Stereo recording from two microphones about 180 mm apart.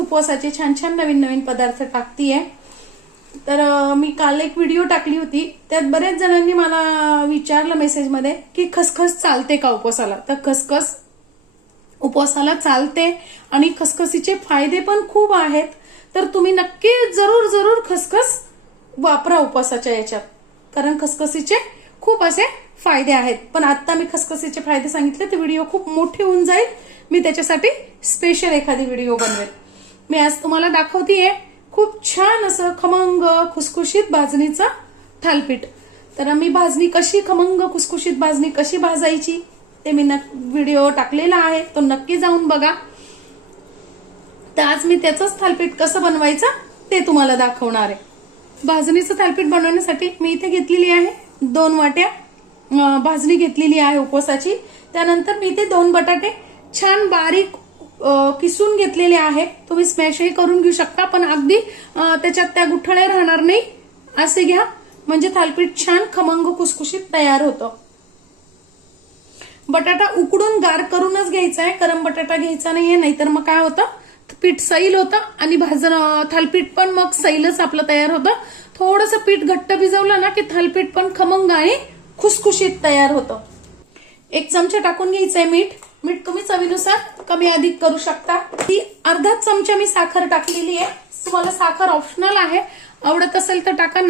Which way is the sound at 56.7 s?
50° right (ahead or behind).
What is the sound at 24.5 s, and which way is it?
A woman's voice, 45° right (ahead or behind).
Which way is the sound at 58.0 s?
45° right (ahead or behind).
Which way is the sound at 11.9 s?
40° right (ahead or behind).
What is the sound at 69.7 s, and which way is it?
A woman's voice, 40° right (ahead or behind).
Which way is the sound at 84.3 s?
35° right (ahead or behind).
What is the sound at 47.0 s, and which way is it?
A woman's voice, 45° right (ahead or behind).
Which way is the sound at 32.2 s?
45° right (ahead or behind).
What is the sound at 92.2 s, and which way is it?
A woman's voice, 45° right (ahead or behind).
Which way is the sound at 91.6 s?
25° right (ahead or behind).